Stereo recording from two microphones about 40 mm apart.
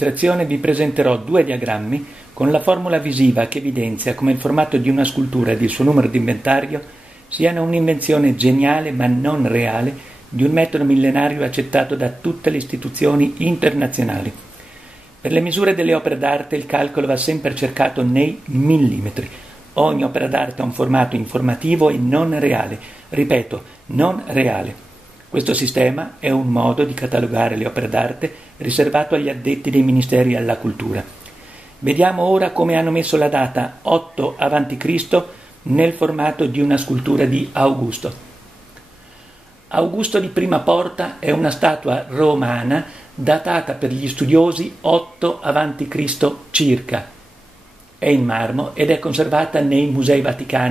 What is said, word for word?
In questa illustrazione vi presenterò due diagrammi con la formula visiva che evidenzia come il formato di una scultura ed il suo numero di inventario siano un'invenzione geniale ma non reale di un metodo millenario accettato da tutte le istituzioni internazionali. Per le misure delle opere d'arte il calcolo va sempre cercato nei millimetri. Ogni opera d'arte ha un formato informativo e non reale. Ripeto, non reale. Questo sistema è un modo di catalogare le opere d'arte riservato agli addetti dei ministeri alla cultura. Vediamo ora come hanno messo la data otto avanti Cristo nel formato di una scultura di Augusto. Augusto di Prima Porta è una statua romana datata per gli studiosi otto avanti Cristo circa. È in marmo ed è conservata nei Musei Vaticani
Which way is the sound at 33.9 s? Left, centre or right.
Right.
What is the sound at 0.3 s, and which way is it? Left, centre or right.
Speech, right.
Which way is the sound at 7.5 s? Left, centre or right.
Right.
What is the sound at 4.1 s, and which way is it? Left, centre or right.
Speech, right.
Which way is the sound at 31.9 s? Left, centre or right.
Right.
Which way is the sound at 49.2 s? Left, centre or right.
Centre.